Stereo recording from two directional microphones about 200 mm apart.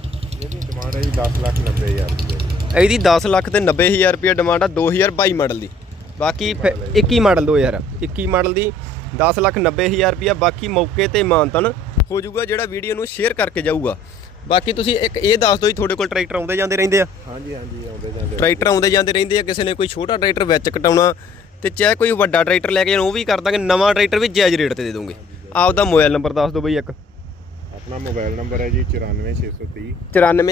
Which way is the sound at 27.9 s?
40° right (ahead or behind).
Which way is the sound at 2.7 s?
5° right (ahead or behind).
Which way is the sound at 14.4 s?
30° left (ahead or behind).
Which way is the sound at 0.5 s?
45° right (ahead or behind).